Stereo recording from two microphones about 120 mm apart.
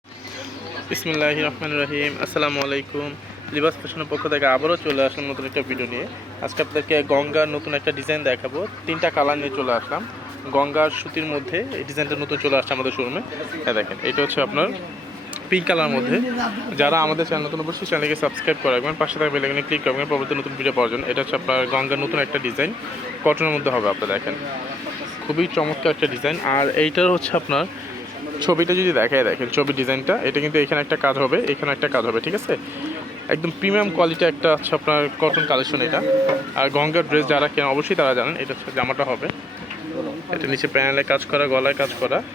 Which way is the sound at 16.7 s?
20° right (ahead or behind).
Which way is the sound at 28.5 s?
25° right (ahead or behind).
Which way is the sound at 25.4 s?
5° left (ahead or behind).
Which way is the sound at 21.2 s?
10° right (ahead or behind).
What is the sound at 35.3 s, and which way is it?
Speech, 30° right (ahead or behind).